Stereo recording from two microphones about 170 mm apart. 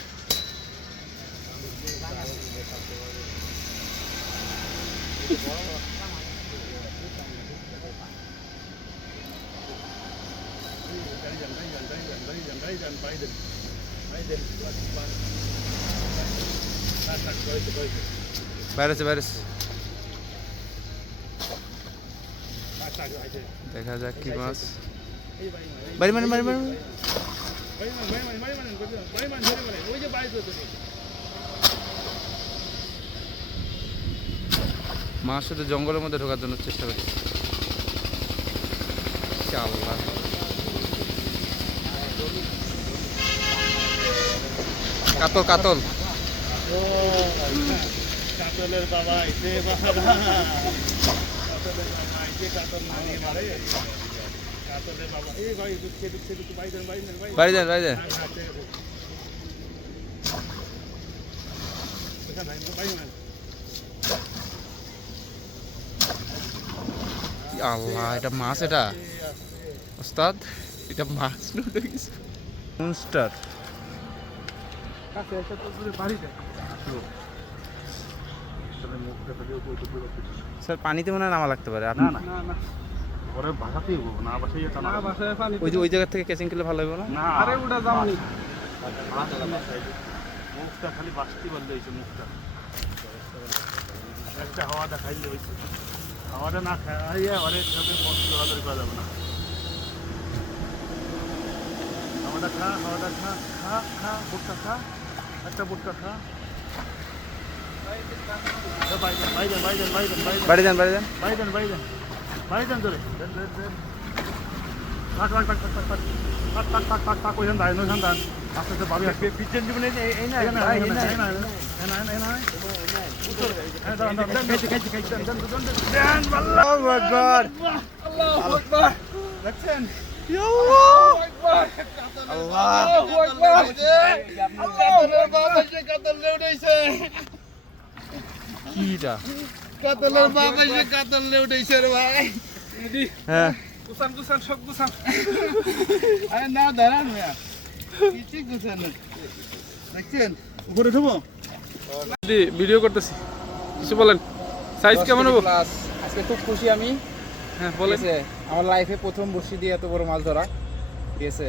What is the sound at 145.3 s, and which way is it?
Speech, 10° right (ahead or behind).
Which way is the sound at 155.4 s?
25° right (ahead or behind).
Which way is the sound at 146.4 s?
85° right.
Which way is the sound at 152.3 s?
5° right (ahead or behind).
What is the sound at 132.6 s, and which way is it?
Speech, 5° right (ahead or behind).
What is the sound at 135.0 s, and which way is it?
Speech, 65° right (ahead or behind).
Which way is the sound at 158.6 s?
25° right (ahead or behind).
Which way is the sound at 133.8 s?
90° right.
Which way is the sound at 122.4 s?
60° left (ahead or behind).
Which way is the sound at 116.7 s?
5° right (ahead or behind).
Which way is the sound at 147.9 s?
10° right (ahead or behind).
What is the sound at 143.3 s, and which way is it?
Speech, 5° right (ahead or behind).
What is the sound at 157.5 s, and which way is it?
Speech, 5° right (ahead or behind).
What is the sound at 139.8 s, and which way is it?
Speech, 45° right (ahead or behind).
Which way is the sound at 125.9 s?
5° right (ahead or behind).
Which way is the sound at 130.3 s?
5° right (ahead or behind).